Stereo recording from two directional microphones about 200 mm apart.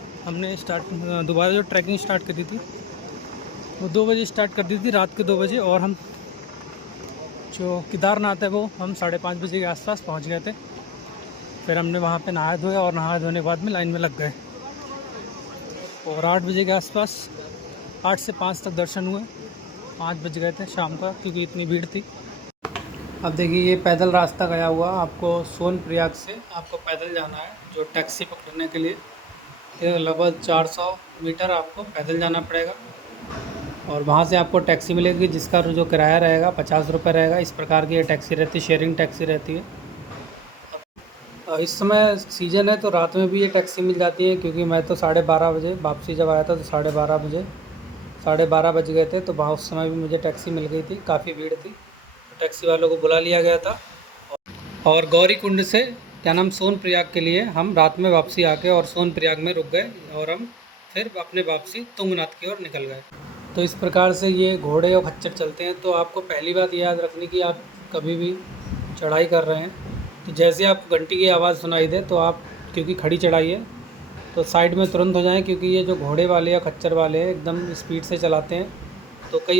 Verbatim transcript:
हमने स्टार्ट दोबारा जो ट्रैकिंग स्टार्ट करी थी वो दो बजे स्टार्ट कर दी थी, रात के दो बजे, और हम जो केदारनाथ है वो हम साढ़े पाँच बजे के आसपास पहुंच गए थे। फिर हमने वहाँ पे नहाया धोया और नहाया धोने के बाद में लाइन में लग गए और आठ बजे के आसपास आठ से पाँच तक दर्शन हुए। पाँच बज गए थे शाम का क्योंकि इतनी भीड़ थी। अब देखिए ये पैदल रास्ता गया हुआ, आपको सोनप्रयाग से आपको पैदल जाना है जो टैक्सी पकड़ने के लिए लगभग चार सौ मीटर आपको पैदल जाना पड़ेगा और वहाँ से आपको टैक्सी मिलेगी जिसका जो किराया रहेगा पचास रुपये रहेगा। इस प्रकार की ये टैक्सी रहती है, शेयरिंग टैक्सी रहती है। और इस समय सीज़न है तो रात में भी ये टैक्सी मिल जाती है, क्योंकि मैं तो साढ़े बारह बजे वापसी जब आया था तो साढ़े बारह बजे साढ़े बारह बज गए थे, तो वहाँ उस समय भी मुझे टैक्सी मिल गई थी। काफ़ी भीड़ थी तो टैक्सी वालों को बुला लिया गया था। और गौरीकुंड से क्या नाम सोनप्रयाग के लिए हम रात में वापसी आके और सोनप्रयाग में रुक गए और हम फिर अपने वापसी तुंगनाथ की ओर निकल गए। तो इस प्रकार से ये घोड़े और खच्चर चलते हैं। तो आपको पहली बात याद रखनी कि आप कभी भी चढ़ाई कर रहे हैं तो जैसे आप घंटी की आवाज़ सुनाई दे तो आप, क्योंकि खड़ी चढ़ाई है, तो साइड में तुरंत हो जाएं, क्योंकि ये जो घोड़े वाले या खच्चर वाले एकदम स्पीड से चलाते हैं। तो कई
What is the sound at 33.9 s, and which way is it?
Speech, 30° right (ahead or behind).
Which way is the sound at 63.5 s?
25° right (ahead or behind).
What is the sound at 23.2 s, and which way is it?
Speech, 15° right (ahead or behind).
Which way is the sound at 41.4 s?
20° right (ahead or behind).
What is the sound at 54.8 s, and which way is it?
Speech, 60° right (ahead or behind).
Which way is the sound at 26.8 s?
35° right (ahead or behind).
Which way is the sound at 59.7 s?
55° right (ahead or behind).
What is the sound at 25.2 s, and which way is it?
Speech, 5° right (ahead or behind).